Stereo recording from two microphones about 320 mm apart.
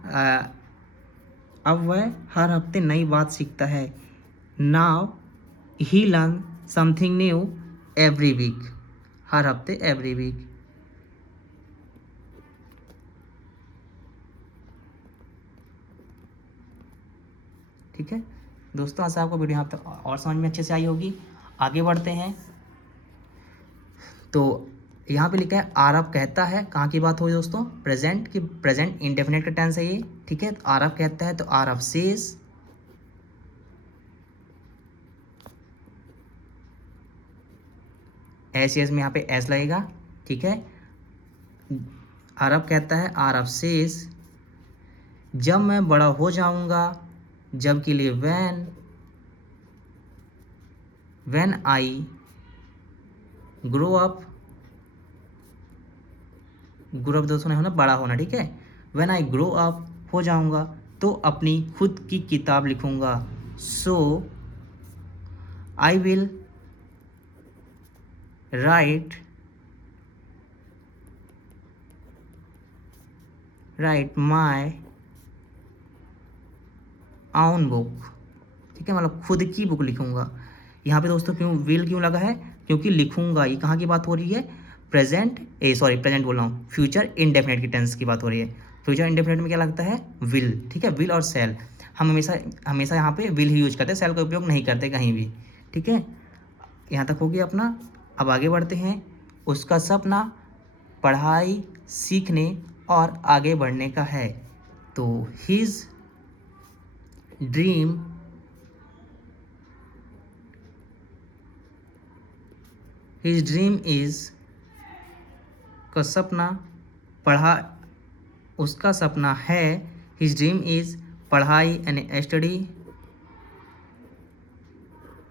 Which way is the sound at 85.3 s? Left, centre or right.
Centre.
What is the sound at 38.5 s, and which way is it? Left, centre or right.
Speech, centre.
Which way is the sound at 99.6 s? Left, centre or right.
Centre.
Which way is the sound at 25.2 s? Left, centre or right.
Centre.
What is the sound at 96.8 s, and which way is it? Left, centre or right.
Speech, right.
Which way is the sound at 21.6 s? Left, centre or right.
Centre.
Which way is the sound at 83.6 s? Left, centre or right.
Centre.